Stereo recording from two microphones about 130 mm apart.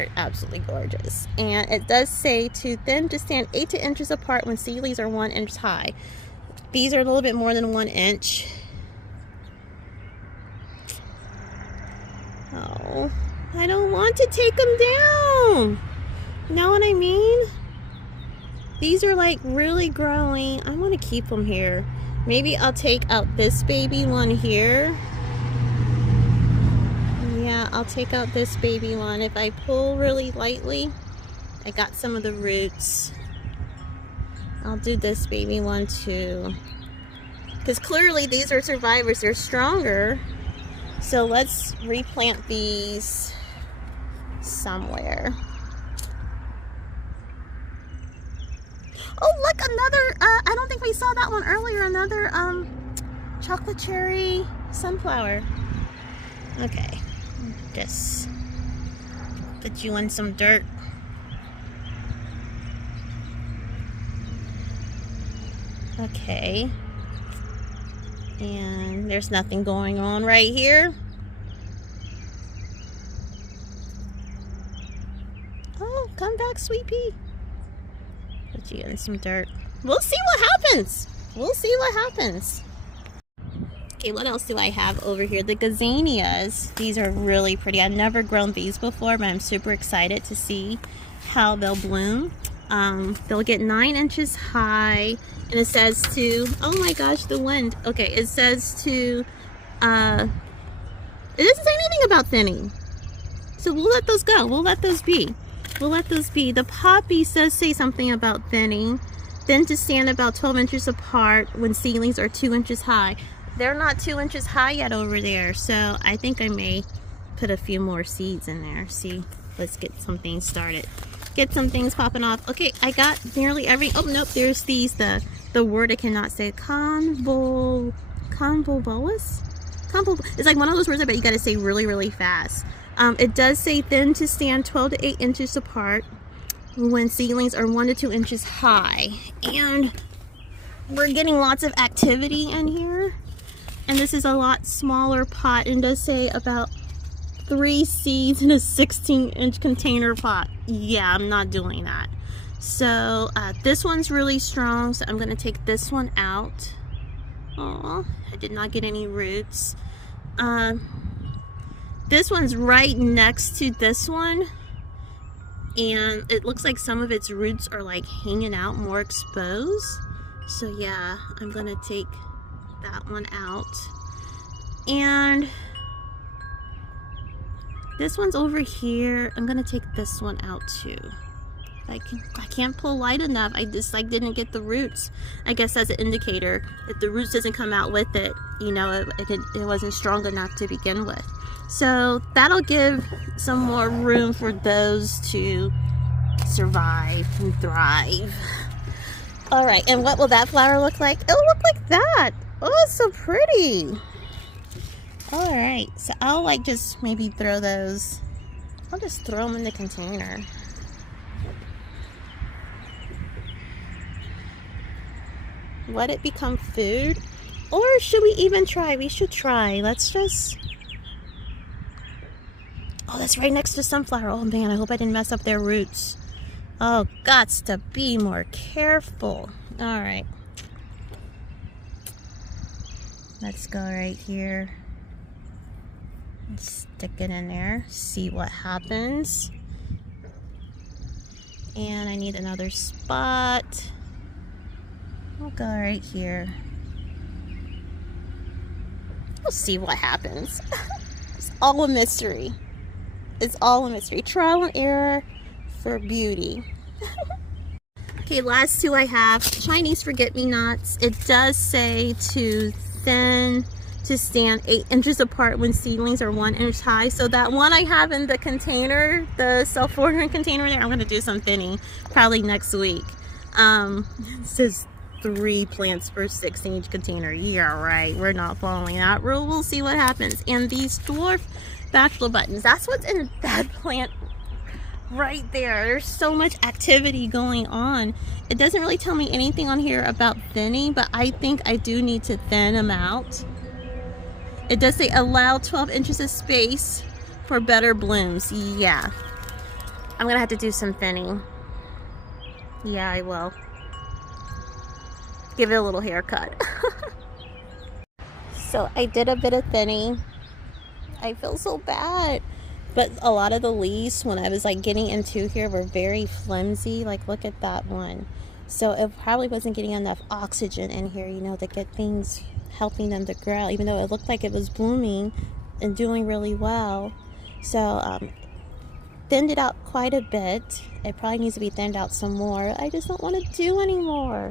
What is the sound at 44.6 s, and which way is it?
Speech, 30° left (ahead or behind).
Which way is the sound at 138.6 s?
90° left.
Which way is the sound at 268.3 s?
15° left (ahead or behind).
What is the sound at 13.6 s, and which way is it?
A woman's voice, 75° left (ahead or behind).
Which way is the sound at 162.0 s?
55° left (ahead or behind).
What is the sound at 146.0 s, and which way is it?
Speech, 35° left (ahead or behind).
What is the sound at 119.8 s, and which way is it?
Speech, 50° left (ahead or behind).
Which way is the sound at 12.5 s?
90° left.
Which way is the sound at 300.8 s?
20° left (ahead or behind).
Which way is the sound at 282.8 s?
Centre (ahead or behind).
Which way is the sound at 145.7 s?
50° left (ahead or behind).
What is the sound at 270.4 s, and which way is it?
Speech, 45° left (ahead or behind).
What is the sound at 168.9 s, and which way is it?
Speech, 40° left (ahead or behind).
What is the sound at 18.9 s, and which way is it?
Speech, 70° left (ahead or behind).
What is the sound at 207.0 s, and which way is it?
Speech, 35° left (ahead or behind).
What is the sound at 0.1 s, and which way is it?
A woman's voice, 45° left (ahead or behind).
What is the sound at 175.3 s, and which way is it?
Speech, 50° left (ahead or behind).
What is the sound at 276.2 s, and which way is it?
Speech, 40° left (ahead or behind).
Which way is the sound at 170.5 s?
50° left (ahead or behind).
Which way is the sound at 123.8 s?
70° left (ahead or behind).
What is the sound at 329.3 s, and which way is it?
Speech, 30° left (ahead or behind).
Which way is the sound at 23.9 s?
45° left (ahead or behind).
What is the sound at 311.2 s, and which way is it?
A woman's voice, 15° left (ahead or behind).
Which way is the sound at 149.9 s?
40° left (ahead or behind).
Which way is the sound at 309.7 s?
30° left (ahead or behind).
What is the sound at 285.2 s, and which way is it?
A woman's voice, 10° right (ahead or behind).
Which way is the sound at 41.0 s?
60° left (ahead or behind).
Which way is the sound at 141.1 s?
40° left (ahead or behind).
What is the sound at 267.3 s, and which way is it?
Speech, 35° left (ahead or behind).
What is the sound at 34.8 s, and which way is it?
Speech, 55° left (ahead or behind).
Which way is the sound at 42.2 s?
45° left (ahead or behind).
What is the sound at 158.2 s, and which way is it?
A woman's voice, 55° left (ahead or behind).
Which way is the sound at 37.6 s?
50° left (ahead or behind).